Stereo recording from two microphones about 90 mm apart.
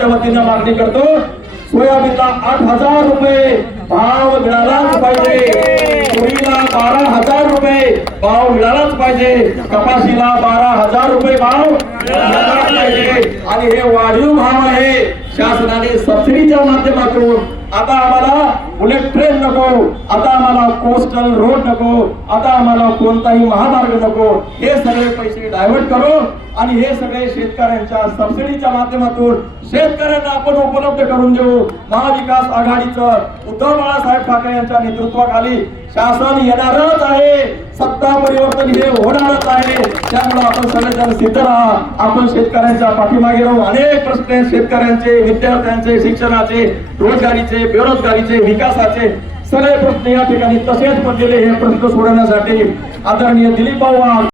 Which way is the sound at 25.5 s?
35° right (ahead or behind).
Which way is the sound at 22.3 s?
35° right (ahead or behind).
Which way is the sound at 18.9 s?
35° right (ahead or behind).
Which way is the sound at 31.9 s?
30° right (ahead or behind).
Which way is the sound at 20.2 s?
30° right (ahead or behind).